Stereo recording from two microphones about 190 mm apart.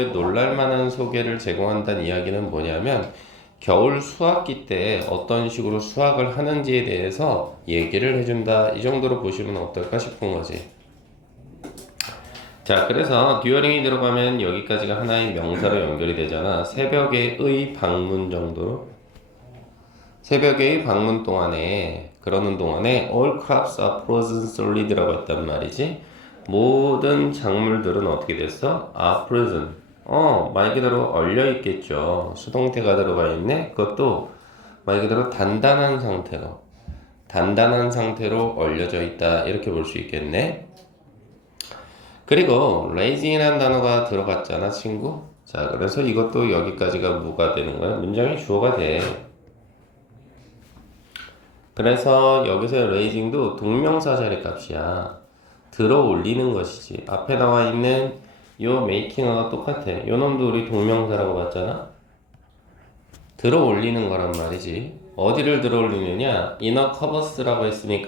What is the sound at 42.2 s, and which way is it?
Speech, 40° left (ahead or behind).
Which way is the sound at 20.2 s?
35° left (ahead or behind).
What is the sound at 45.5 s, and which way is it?
Speech, 35° left (ahead or behind).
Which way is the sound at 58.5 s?
25° left (ahead or behind).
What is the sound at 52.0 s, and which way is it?
Speech, 40° left (ahead or behind).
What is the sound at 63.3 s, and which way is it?
Speech, 40° left (ahead or behind).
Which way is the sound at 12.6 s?
25° left (ahead or behind).